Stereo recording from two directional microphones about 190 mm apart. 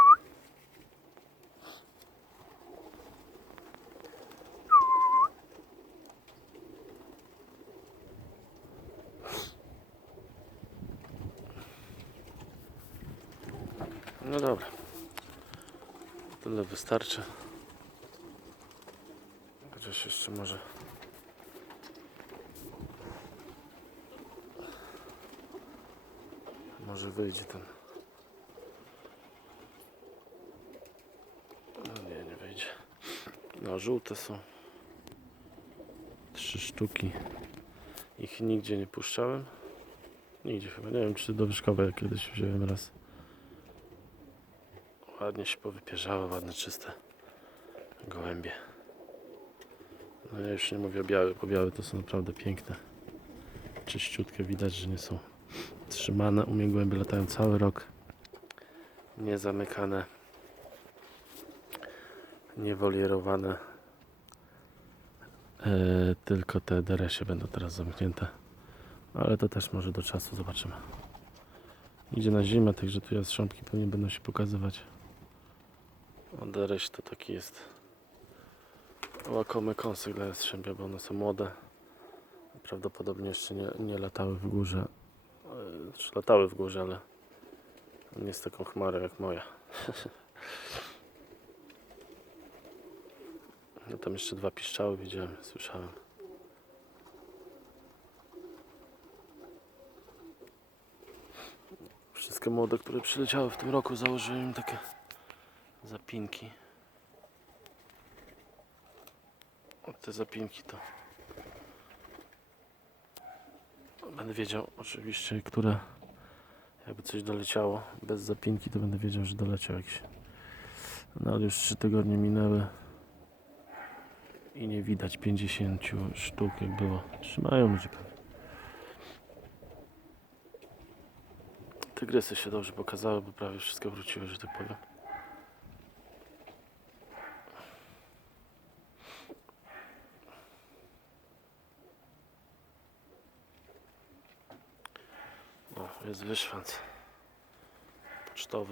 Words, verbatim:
No dobra, tyle wystarczy. Chociaż jeszcze może może wyjdzie ten. No nie, nie wyjdzie. No żółte są trzy sztuki. Ich nigdzie nie puszczałem. Nigdzie chyba. Nie wiem, czy do Wyszkowa kiedyś wziąłem raz. Ładnie się powypierzały, ładne, czyste gołębie. No ja już nie mówię o białych, bo białe to są naprawdę piękne. Czyściutkie, widać, że nie są trzymane. U mnie gołębie latają cały rok. Nie zamykane. Nie wolierowane. Yy, tylko te deresie będą teraz zamknięte. Ale to też może do czasu, zobaczymy. Idzie na zimę, także tu jastrząbki pewnie będą się pokazywać. A dereś to taki jest łakomy kąsek dla jastrzębia, bo one są młode. Prawdopodobnie jeszcze nie, nie latały w górze. Znaczy latały w górze, ale nie jest taką chmarą jak moja. No tam jeszcze dwa piszczały widziałem, słyszałem. Wszystkie młode, które przyleciały w tym roku, założyłem im takie zapinki. O, te zapinki to będę wiedział oczywiście, które jakby coś doleciało. Bez zapinki to będę wiedział, że doleciał jakiś. No ale już trzy tygodnie minęły i nie widać pięćdziesięciu sztuk jak było. Trzymają ludzie pewnie. Tygrysy się dobrze pokazały, bo prawie wszystko wróciły, że tak powiem. O, jest wyszwanc pocztowy.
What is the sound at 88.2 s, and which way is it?
Speech, 15° left (ahead or behind).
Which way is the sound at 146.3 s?
Centre (ahead or behind).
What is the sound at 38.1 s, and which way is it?
Speech, 5° left (ahead or behind).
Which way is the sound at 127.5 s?
10° right (ahead or behind).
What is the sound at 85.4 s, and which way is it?
Speech, 15° left (ahead or behind).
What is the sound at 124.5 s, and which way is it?
Speech, 15° left (ahead or behind).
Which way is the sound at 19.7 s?
10° left (ahead or behind).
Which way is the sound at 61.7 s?
5° left (ahead or behind).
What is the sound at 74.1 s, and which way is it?
Speech, 5° left (ahead or behind).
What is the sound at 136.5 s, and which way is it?
Bird, 35° right (ahead or behind).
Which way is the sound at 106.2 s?
Centre (ahead or behind).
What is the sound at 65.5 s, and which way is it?
Speech, centre (ahead or behind).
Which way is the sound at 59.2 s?
5° left (ahead or behind).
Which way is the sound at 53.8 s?
Centre (ahead or behind).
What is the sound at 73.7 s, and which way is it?
Speech, 20° left (ahead or behind).